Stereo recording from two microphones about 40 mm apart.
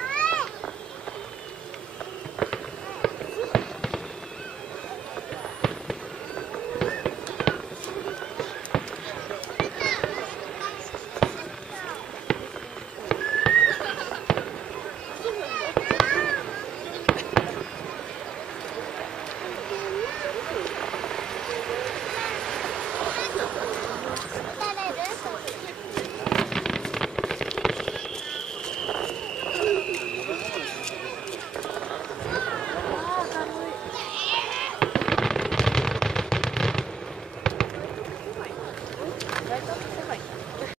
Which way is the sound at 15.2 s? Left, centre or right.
Centre.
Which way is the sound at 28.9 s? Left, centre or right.
Centre.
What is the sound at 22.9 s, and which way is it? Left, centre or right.
Vehicle, left.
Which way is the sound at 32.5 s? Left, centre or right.
Centre.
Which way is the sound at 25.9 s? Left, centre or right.
Centre.